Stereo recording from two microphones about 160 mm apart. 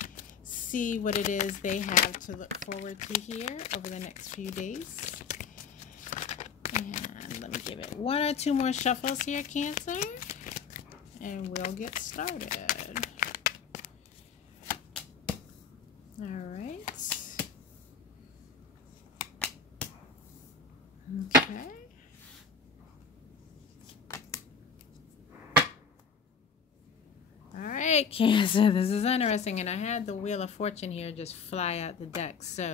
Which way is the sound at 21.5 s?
60° left (ahead or behind).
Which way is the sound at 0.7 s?
55° left (ahead or behind).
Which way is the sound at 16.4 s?
50° left (ahead or behind).